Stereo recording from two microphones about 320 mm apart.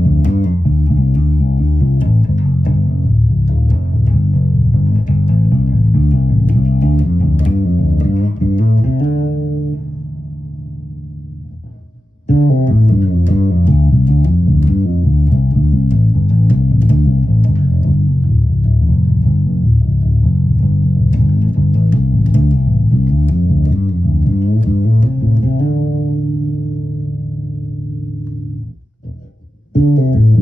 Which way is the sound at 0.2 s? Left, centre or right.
Left.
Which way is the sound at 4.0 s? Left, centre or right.
Left.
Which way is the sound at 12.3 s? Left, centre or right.
Left.